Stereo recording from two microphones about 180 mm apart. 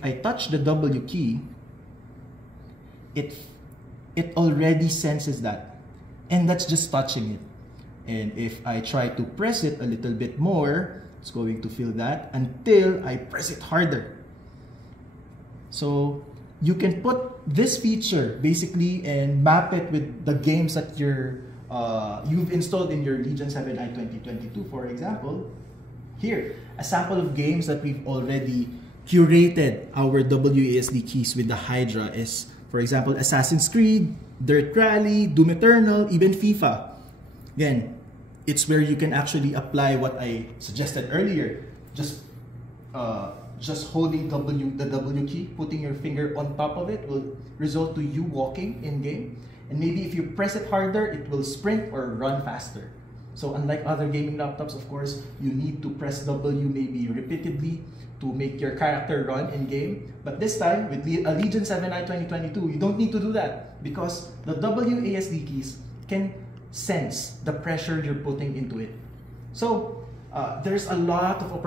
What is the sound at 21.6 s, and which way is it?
A man's voice, 5° right (ahead or behind).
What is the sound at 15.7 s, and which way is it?
A man's voice, 30° right (ahead or behind).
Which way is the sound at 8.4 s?
25° right (ahead or behind).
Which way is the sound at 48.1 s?
Centre (ahead or behind).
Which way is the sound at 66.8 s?
5° right (ahead or behind).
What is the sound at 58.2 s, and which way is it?
Speech, 5° right (ahead or behind).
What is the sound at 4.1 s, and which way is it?
A man's voice, 25° right (ahead or behind).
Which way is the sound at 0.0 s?
30° right (ahead or behind).